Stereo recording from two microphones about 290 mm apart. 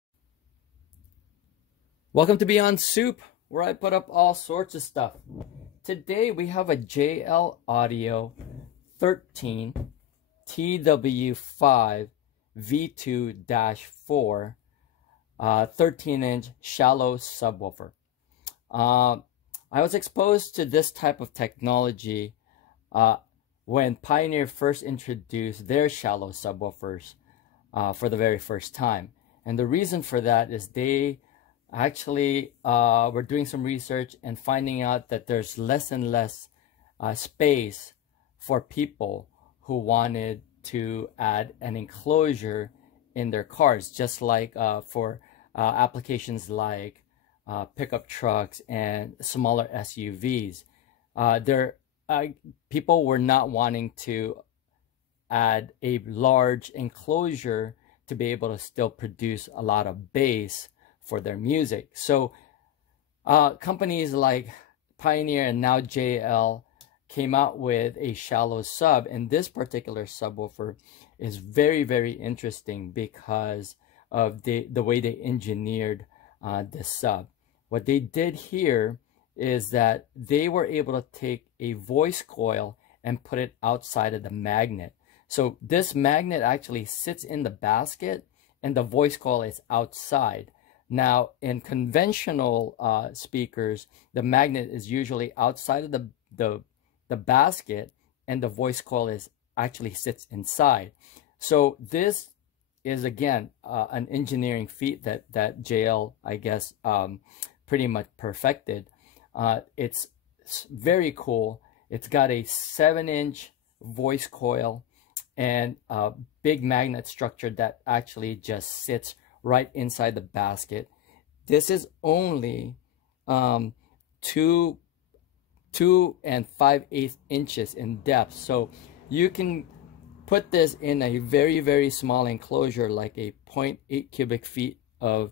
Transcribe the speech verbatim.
Welcome to Beyond Soup, where I put up all sorts of stuff. Today we have a J L Audio thirteen T W five V two dash four uh, thirteen inch shallow subwoofer. Uh, I was exposed to this type of technology uh, when Pioneer first introduced their shallow subwoofers uh, for the very first time. And the reason for that is they actually uh, we're doing some research and finding out that there's less and less uh, space for people who wanted to add an enclosure in their cars, just like uh, for uh, applications like uh, pickup trucks and smaller S U Vs. Uh, there, uh, people were not wanting to add a large enclosure to be able to still produce a lot of bass for their music. So uh, companies like Pioneer and now J L came out with a shallow sub, and this particular subwoofer is very, very interesting because of the, the way they engineered uh, this sub. What they did here is that they were able to take a voice coil and put it outside of the magnet. So this magnet actually sits in the basket and the voice coil is outside. Now, in conventional uh, speakers, the magnet is usually outside of the, the, the basket and the voice coil is actually sits inside. So this is, again, uh, an engineering feat that, that J L, I guess, um, pretty much perfected. Uh, it's very cool. It's got a seven inch voice coil and a big magnet structure that actually just sits right inside the basket. This is only um, two, two and five eighths inches in depth. So you can put this in a very, very small enclosure, like a zero point eight cubic feet of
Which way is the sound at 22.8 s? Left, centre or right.
Left.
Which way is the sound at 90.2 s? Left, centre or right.
Left.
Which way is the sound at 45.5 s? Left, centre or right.
Left.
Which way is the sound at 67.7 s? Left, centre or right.
Left.